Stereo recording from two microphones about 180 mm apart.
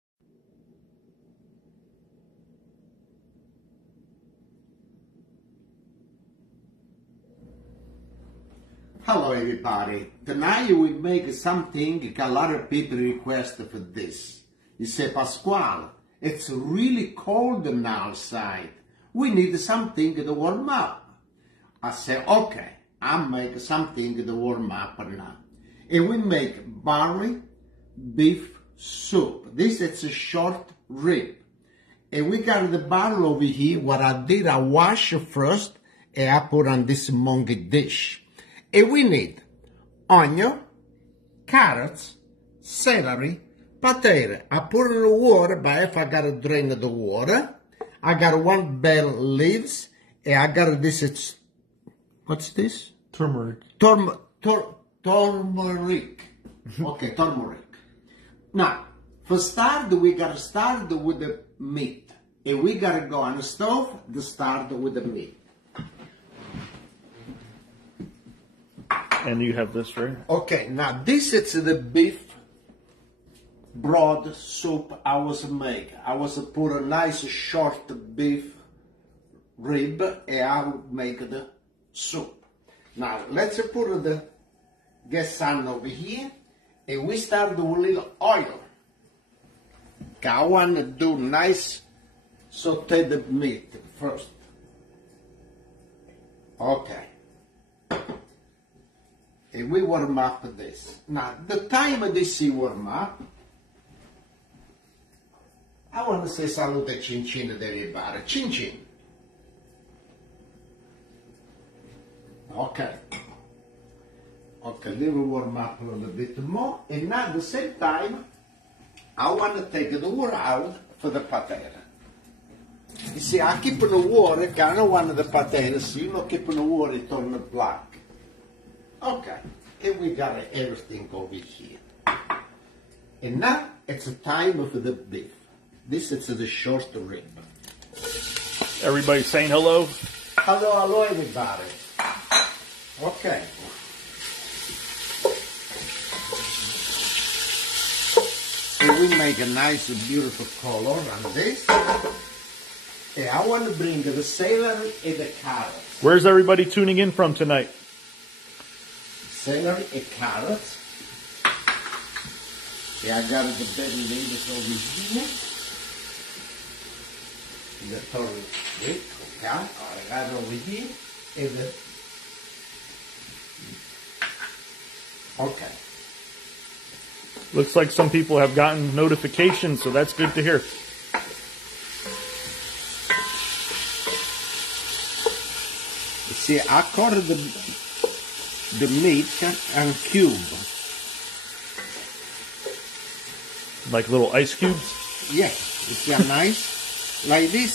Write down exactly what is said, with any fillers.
Hello everybody, tonight we make something a lot of people request for this. You say, Pasquale, it's really cold now outside. We need something to warm up. I say, okay, I'll make something to warm up now. And we make barley beef soup. This is a short rib. And we got the barley over here. What I did, I wash first and I put on this monkey dish. And we need onion, carrots, celery, potato. I put in the water, but if I gotta drain the water, I got one bell leaves, and I got this, it's, what's this? Turmeric. Turm, tur, turmeric. Okay, turmeric. Now, for start, we gotta start with the meat. And we gotta go on the stove to start with the meat. And you have this, right? Okay, now this is the beef broth soup I was make. I was put a nice short beef rib and I would make the soup. Now let's put the gas on over here and we start with a little oil. I want to do nice saute the meat first. Okay. And we warm up this. Now, the time this warm up, I want to say salute cin cin to everybody. Cin cin. Okay. Okay, they will warm up a little bit more. And now at the same time, I want to take the water out for the potato. You see, I keep the water, because I don't want the potatoes, you know, keep the water, it turn black. Okay, and we got everything over here. And now it's a time for the beef. This is the short rib. Everybody saying hello? Hello, hello everybody. Okay. And we make a nice, beautiful color on this. And I want to bring the celery and the carrots. Where's everybody tuning in from tonight? Celery and carrots. Yeah, I got the bell leaves over here. The turmeric, okay, I got over here. And the, okay. Looks like some people have gotten notifications, so that's good to hear. You see, I cut the the meat and cube. Like little ice cubes? Yeah, it's yeah, nice. Like this.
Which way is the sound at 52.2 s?
80° left.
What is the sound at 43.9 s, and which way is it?
Speech, 70° left (ahead or behind).